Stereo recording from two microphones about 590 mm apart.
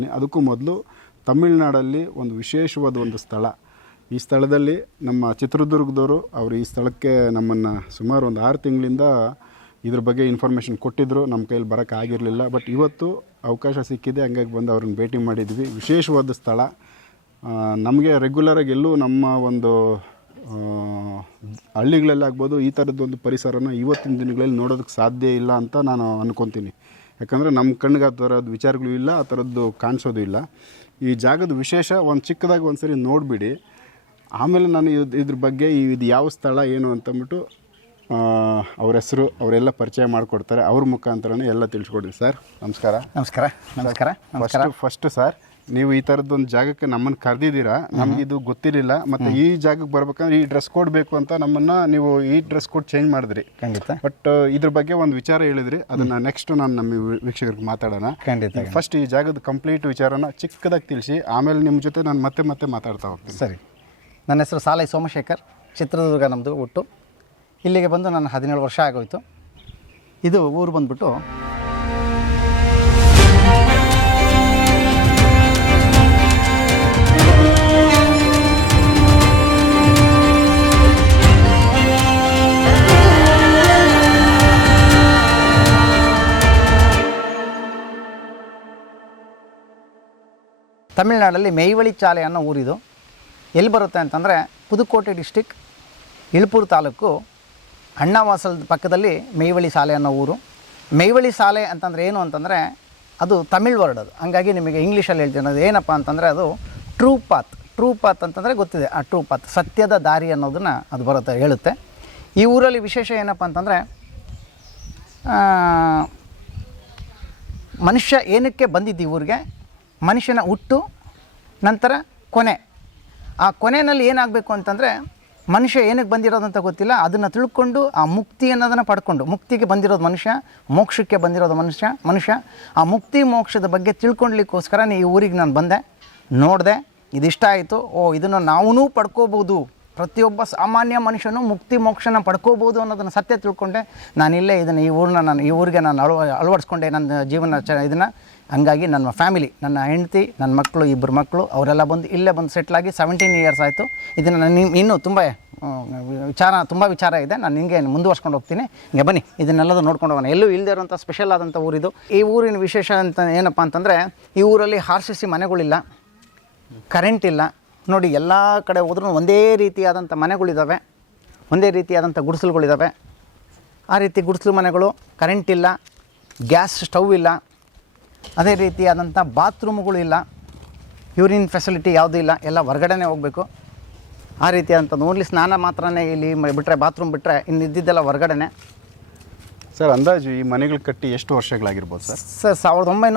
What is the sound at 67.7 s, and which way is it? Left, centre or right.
A man's voice, left.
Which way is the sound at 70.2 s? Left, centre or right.
Left.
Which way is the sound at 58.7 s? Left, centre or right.
Right.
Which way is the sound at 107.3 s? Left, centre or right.
Left.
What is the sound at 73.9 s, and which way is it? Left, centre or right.
Music, centre.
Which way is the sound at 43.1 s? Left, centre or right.
Left.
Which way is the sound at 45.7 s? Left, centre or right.
Right.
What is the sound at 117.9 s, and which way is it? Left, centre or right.
Speech, left.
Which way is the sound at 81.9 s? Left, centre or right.
Centre.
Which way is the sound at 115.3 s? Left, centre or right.
Left.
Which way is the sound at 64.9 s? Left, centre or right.
Left.